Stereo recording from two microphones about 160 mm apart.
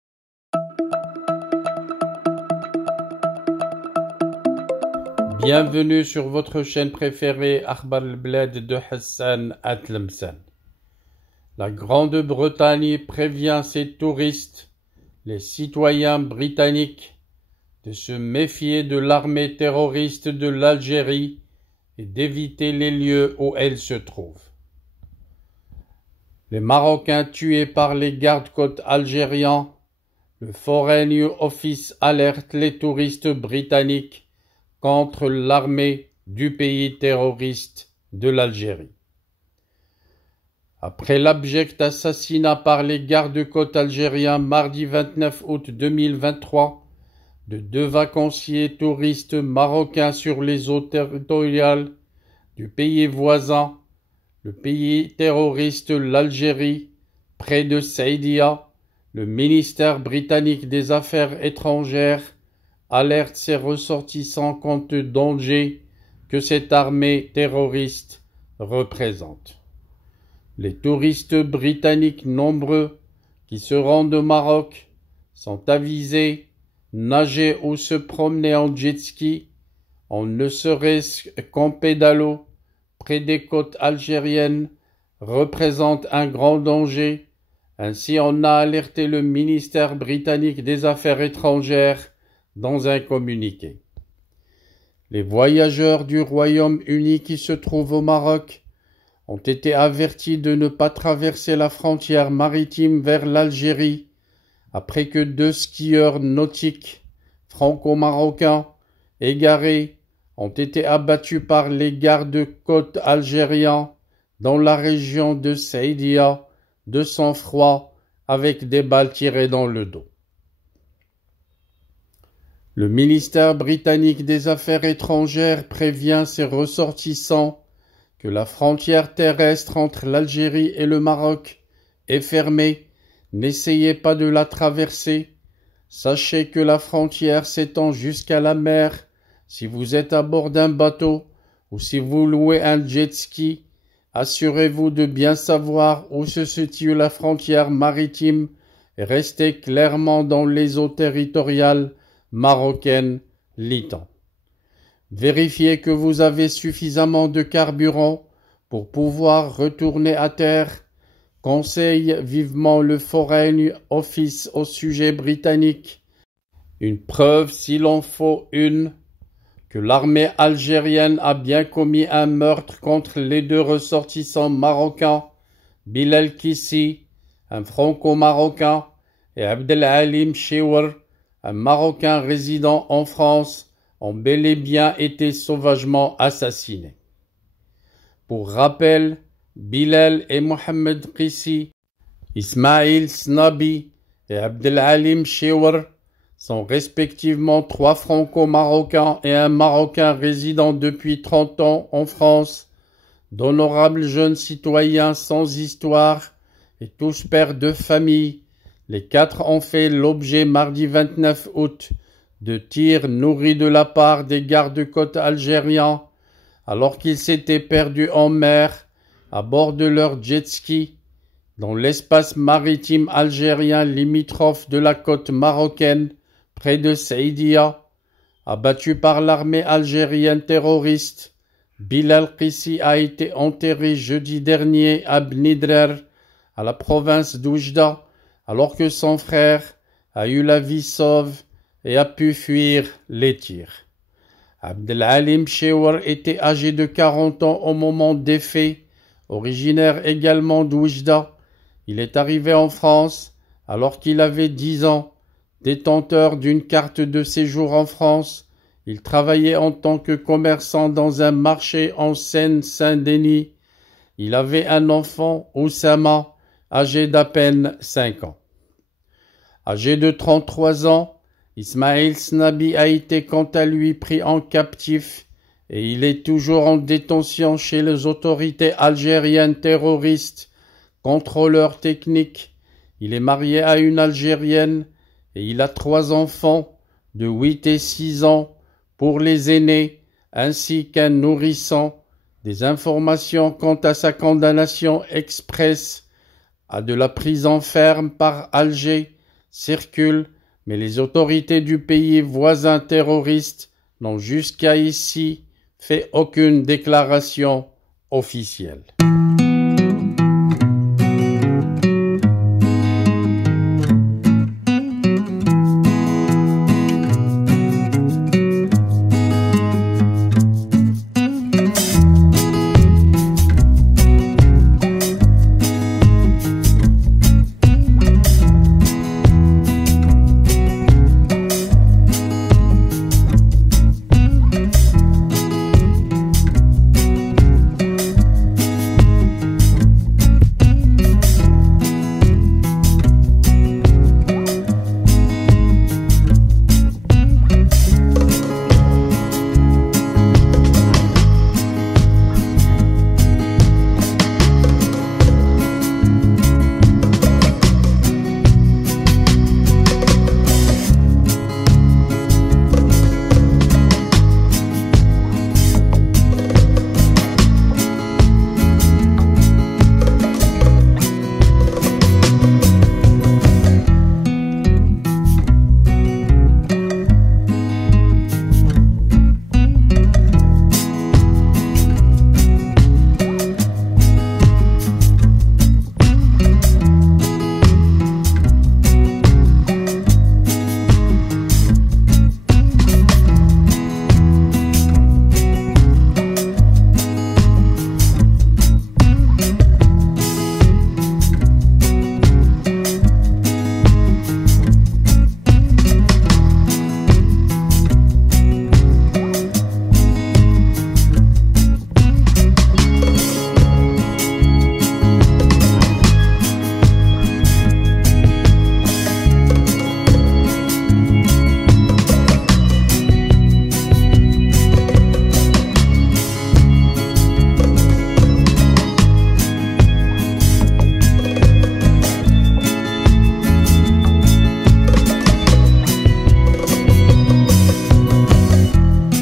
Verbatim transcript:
Bienvenue sur votre chaîne préférée Akhbar al-Blad de Hassan Atlemsan. La Grande-Bretagne prévient ses touristes, les citoyens britanniques, de se méfier de l'armée terroriste de l'Algérie et d'éviter les lieux où elle se trouve. Les Marocains tués par les gardes-côtes algériens, le Foreign Office alerte les touristes britanniques contre l'armée du pays terroriste de l'Algérie. Après l'abject assassinat par les gardes-côtes algériens mardi vingt-neuf août deux mille vingt-trois de deux vacanciers touristes marocains sur les eaux territoriales du pays voisin, le pays terroriste l'Algérie, près de Saïdia, le ministère britannique des Affaires étrangères alerte ses ressortissants quant au danger que cette armée terroriste représente. Les touristes britanniques nombreux qui se rendent au Maroc sont avisés, nager ou se promener en jet-ski, en ne serait-ce qu'en pédalo, près des côtes algériennes, représente un grand danger. Ainsi en a alerté le ministère britannique des Affaires étrangères dans un communiqué. Les voyageurs du Royaume-Uni qui se trouvent au Maroc ont été avertis de ne pas traverser la frontière maritime vers l'Algérie après que deux skieurs nautiques franco-marocains égarés ont été abattus par les gardes-côtes algériens dans la région de Saïdia de sang-froid avec des balles tirées dans le dos. Le ministère britannique des Affaires étrangères prévient ses ressortissants que la frontière terrestre entre l'Algérie et le Maroc est fermée. N'essayez pas de la traverser. Sachez que la frontière s'étend jusqu'à la mer. Si vous êtes à bord d'un bateau ou si vous louez un jet ski, assurez-vous de bien savoir où se situe la frontière maritime et restez clairement dans les eaux territoriales marocaine Litan. Vérifiez que vous avez suffisamment de carburant pour pouvoir retourner à terre. Conseille vivement le Foreign Office au sujet britannique. Une preuve, s'il en faut une, que l'armée algérienne a bien commis un meurtre contre les deux ressortissants marocains, Bilal Kissi, un franco-marocain, et Abdelhalim Chewar, un Marocain résidant en France, ont bel et bien été sauvagement assassinés. Pour rappel, Bilal et Mohamed Kissi, Ismail Snabi et Abdelhalim Chewar sont respectivement trois franco-marocains et un Marocain résidant depuis trente ans en France, d'honorables jeunes citoyens sans histoire et tous pères de famille. Les quatre ont fait l'objet mardi vingt-neuf août de tirs nourris de la part des gardes-côtes algériens alors qu'ils s'étaient perdus en mer à bord de leur jet-ski dans l'espace maritime algérien limitrophe de la côte marocaine près de Saïdia, abattus par l'armée algérienne terroriste Bilal Qissi a été enterré jeudi dernier à Bnidrer, à la province d'Oujda, alors que son frère a eu la vie sauve et a pu fuir les tirs. Abdelalim Chewar était âgé de quarante ans au moment des faits, originaire également d'Oujda. Il est arrivé en France alors qu'il avait dix ans, détenteur d'une carte de séjour en France. Il travaillait en tant que commerçant dans un marché en Seine-Saint-Denis. Il avait un enfant, Oussama, âgé d'à peine cinq ans. Âgé de trente-trois ans, Ismaël Snabi a été quant à lui pris en captif et il est toujours en détention chez les autorités algériennes terroristes, contrôleur technique. Il est marié à une Algérienne et il a trois enfants de huit et six ans pour les aînés, ainsi qu'un nourrisson. Des informations quant à sa condamnation express à de la prison ferme par Alger circulent, mais les autorités du pays voisin terroriste n'ont jusqu'à ici fait aucune déclaration officielle.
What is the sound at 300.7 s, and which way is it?
Speech, 20° left (ahead or behind).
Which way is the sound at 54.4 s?
5° left (ahead or behind).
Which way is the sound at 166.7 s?
5° left (ahead or behind).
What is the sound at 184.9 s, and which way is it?
Speech, 15° left (ahead or behind).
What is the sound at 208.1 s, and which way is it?
Speech, 20° left (ahead or behind).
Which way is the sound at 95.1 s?
25° left (ahead or behind).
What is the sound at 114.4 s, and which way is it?
Speech, 20° left (ahead or behind).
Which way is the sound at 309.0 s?
Centre (ahead or behind).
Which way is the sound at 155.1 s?
20° left (ahead or behind).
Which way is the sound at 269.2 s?
20° left (ahead or behind).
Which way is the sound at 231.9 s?
20° left (ahead or behind).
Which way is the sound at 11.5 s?
10° right (ahead or behind).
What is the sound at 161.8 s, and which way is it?
Speech, 20° left (ahead or behind).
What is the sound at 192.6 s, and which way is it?
Speech, 15° left (ahead or behind).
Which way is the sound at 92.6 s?
10° left (ahead or behind).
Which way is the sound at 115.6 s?
20° left (ahead or behind).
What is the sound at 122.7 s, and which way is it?
Speech, 25° left (ahead or behind).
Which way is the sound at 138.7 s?
20° left (ahead or behind).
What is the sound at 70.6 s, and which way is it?
Speech, 10° left (ahead or behind).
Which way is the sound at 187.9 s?
15° left (ahead or behind).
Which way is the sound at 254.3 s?
20° left (ahead or behind).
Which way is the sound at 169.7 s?
15° left (ahead or behind).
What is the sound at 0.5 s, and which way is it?
Music, centre (ahead or behind).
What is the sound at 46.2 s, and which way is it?
Speech, 10° left (ahead or behind).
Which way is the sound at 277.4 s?
20° left (ahead or behind).